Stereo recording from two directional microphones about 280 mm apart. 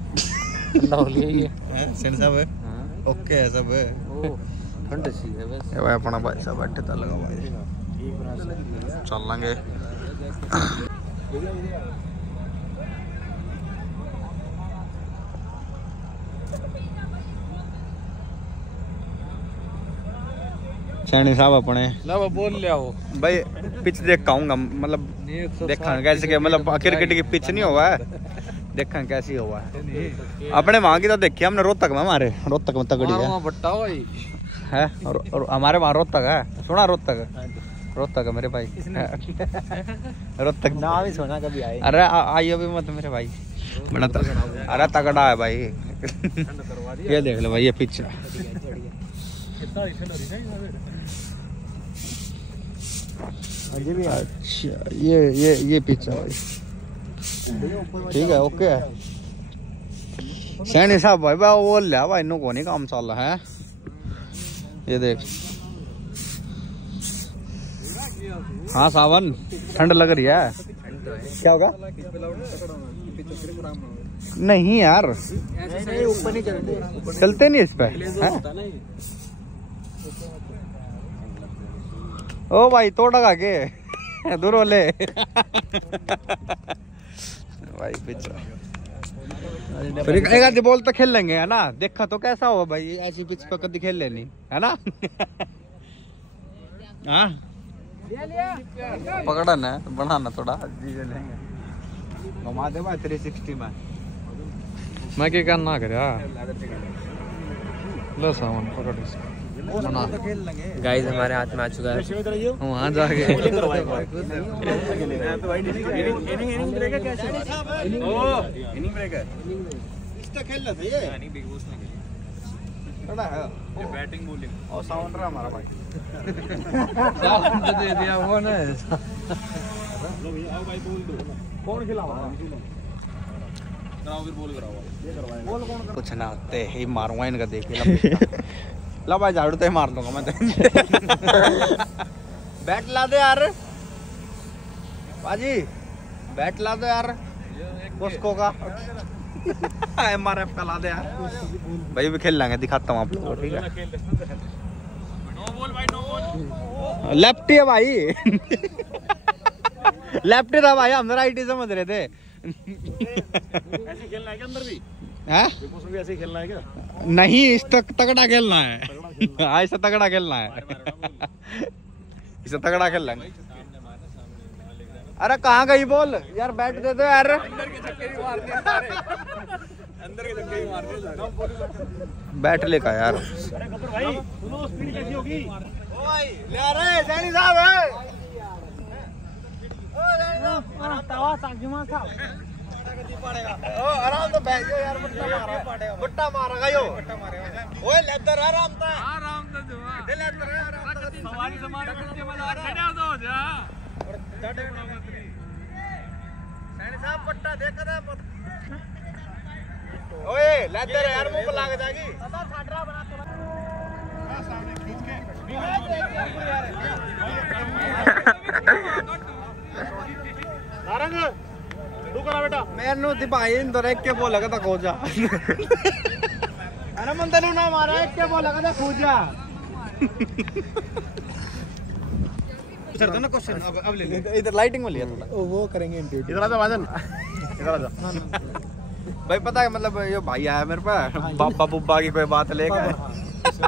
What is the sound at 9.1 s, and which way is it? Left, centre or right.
Speech, centre.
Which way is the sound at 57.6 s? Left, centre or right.
Left.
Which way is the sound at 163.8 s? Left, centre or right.
Centre.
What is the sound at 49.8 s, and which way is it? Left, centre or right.
Speech, centre.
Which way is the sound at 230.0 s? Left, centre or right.
Right.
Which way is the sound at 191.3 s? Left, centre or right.
Centre.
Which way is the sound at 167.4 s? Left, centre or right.
Left.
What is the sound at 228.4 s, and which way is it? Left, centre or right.
Speech, right.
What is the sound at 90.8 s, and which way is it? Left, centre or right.
Speech, centre.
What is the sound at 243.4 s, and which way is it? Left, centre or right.
Fowl, centre.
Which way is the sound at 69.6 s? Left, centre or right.
Centre.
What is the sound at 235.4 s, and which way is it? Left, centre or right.
Speech, right.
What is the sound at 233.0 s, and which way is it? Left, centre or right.
Speech, left.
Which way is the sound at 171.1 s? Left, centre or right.
Centre.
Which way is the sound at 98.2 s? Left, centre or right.
Centre.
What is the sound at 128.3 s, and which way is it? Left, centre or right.
Speech, left.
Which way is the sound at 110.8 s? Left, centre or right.
Centre.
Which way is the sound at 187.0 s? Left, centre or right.
Centre.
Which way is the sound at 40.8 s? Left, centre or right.
Centre.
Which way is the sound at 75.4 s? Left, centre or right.
Centre.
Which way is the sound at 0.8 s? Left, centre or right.
Centre.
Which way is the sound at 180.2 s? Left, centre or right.
Centre.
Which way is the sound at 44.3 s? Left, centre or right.
Centre.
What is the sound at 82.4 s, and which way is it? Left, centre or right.
A man's voice, centre.